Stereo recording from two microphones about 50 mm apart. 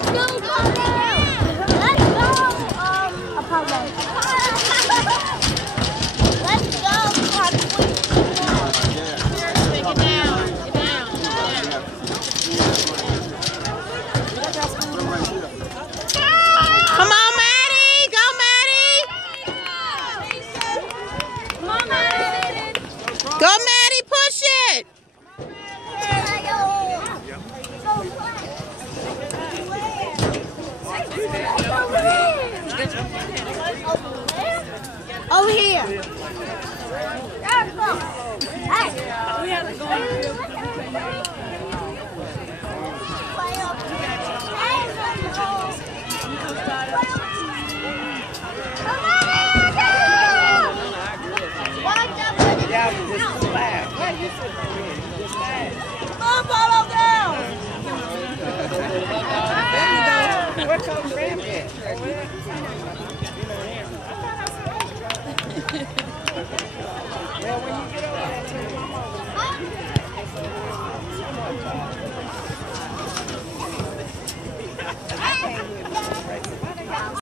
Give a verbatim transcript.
Go, Apollo! Let's go, um, Apollo. Let's go, Apollo. Get down, get down, get down. Come on, Maddie, go, Maddie. Come on, Maddie. Go, Maddie, push it. Over here. Hey. We have to go. Yeah, just laugh. Just laugh. Come on, down. Where comes Ramp at? Well, when you get over there, turn your mom over. I can't hear you.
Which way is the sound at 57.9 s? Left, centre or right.
Centre.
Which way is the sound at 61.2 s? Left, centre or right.
Centre.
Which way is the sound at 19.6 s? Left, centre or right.
Centre.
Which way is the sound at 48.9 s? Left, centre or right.
Centre.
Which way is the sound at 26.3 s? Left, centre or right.
Right.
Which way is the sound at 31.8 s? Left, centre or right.
Left.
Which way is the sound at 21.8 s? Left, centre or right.
Centre.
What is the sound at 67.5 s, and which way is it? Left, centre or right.
Run, centre.